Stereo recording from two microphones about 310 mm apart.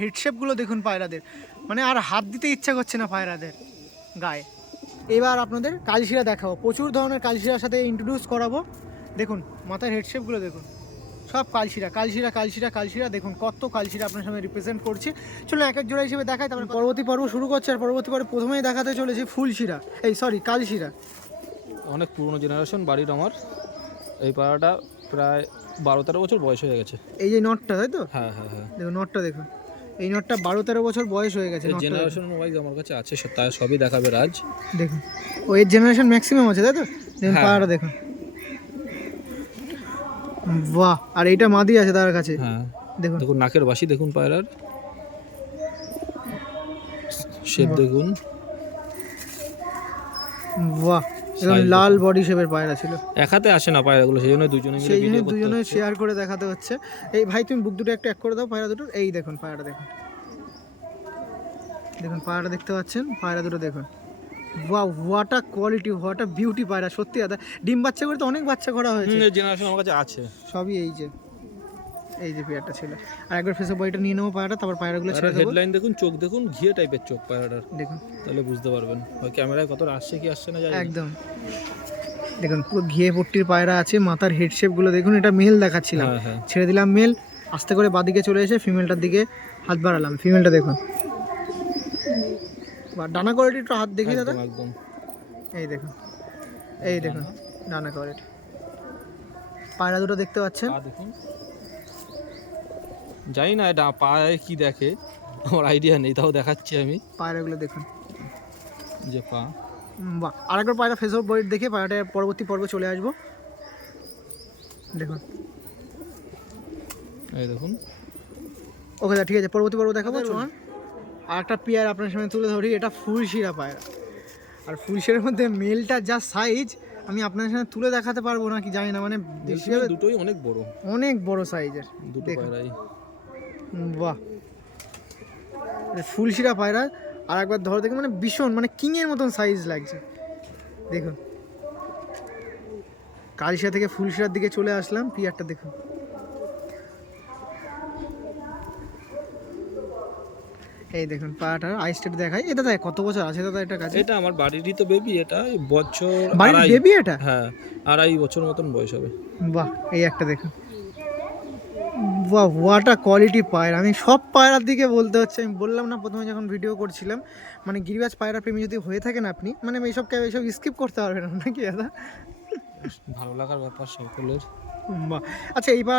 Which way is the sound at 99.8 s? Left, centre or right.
Centre.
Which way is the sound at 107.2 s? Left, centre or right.
Centre.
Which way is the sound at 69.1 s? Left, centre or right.
Left.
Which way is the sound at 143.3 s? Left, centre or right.
Centre.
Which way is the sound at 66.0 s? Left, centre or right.
Centre.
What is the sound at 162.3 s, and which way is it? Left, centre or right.
Speech, centre.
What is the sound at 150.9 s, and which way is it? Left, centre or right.
Speech, centre.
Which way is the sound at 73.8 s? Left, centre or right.
Left.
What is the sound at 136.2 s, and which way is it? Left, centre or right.
Speech, centre.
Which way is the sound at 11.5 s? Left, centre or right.
Centre.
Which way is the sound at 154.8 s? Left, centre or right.
Left.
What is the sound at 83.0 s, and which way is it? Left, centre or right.
Speech, centre.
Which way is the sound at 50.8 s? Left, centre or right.
Centre.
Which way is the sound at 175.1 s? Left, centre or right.
Centre.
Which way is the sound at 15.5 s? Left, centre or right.
Centre.